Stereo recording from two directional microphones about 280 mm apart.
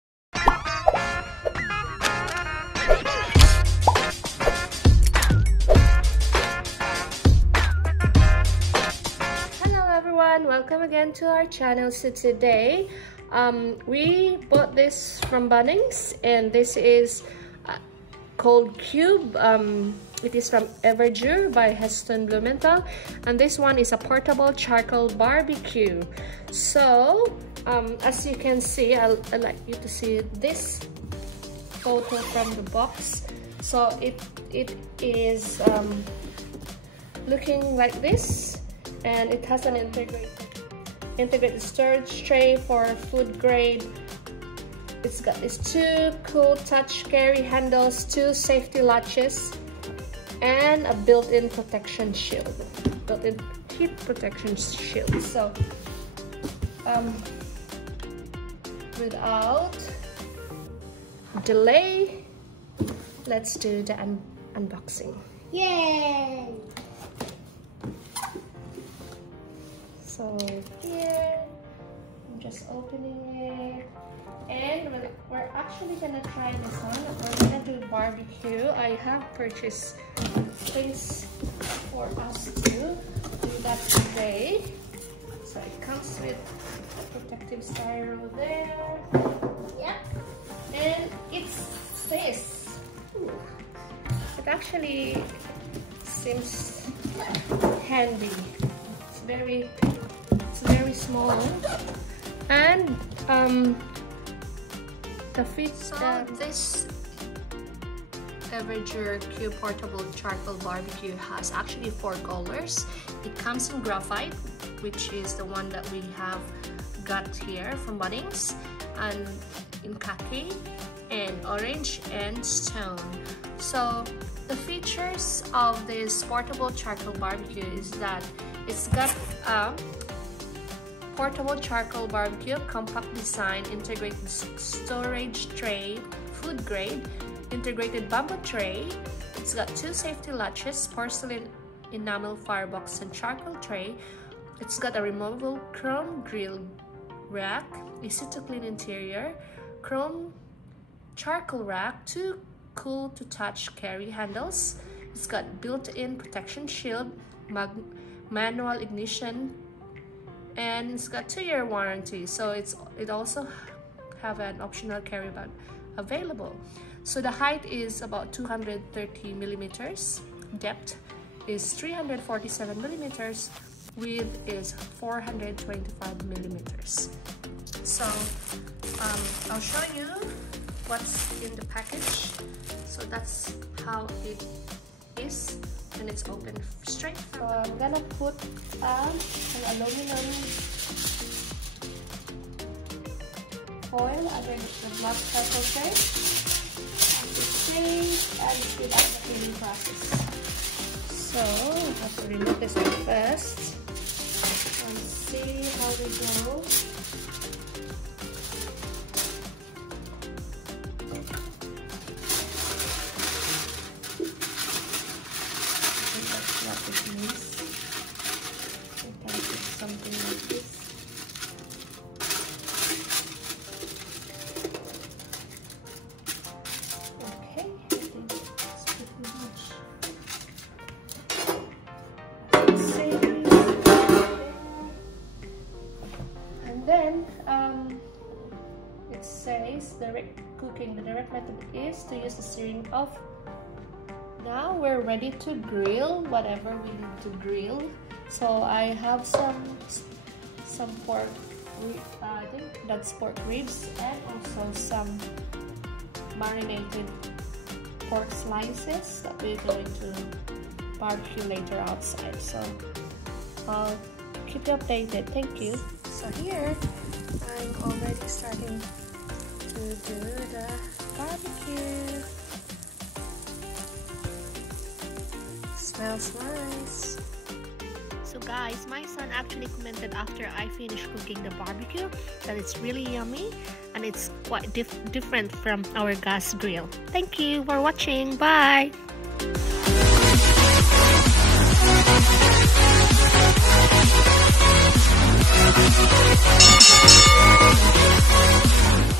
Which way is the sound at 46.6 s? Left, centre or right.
Right.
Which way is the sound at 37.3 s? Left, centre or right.
Right.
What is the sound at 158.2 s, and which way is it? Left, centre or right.
Speech, centre.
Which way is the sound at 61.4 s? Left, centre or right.
Right.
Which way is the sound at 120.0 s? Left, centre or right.
Centre.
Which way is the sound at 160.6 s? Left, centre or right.
Centre.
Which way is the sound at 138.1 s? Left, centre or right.
Centre.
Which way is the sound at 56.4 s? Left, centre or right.
Centre.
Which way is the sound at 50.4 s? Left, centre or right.
Right.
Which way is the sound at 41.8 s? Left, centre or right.
Right.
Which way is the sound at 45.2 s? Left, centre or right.
Right.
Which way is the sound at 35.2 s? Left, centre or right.
Right.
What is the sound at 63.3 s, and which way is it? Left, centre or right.
A woman's voice, right.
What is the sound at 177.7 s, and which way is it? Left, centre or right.
A woman's voice, centre.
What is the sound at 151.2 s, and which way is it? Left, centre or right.
Speech, centre.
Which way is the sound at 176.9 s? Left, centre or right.
Centre.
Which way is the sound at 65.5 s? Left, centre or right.
Right.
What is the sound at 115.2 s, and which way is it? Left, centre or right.
Speech, centre.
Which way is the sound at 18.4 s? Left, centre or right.
Right.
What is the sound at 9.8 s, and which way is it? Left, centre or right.
A woman's voice, right.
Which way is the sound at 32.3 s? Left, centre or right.
Right.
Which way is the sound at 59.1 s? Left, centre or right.
Right.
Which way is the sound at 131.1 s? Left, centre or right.
Centre.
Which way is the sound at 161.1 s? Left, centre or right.
Centre.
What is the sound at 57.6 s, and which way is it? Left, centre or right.
Music, centre.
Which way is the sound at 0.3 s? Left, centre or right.
Centre.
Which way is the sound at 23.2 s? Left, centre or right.
Right.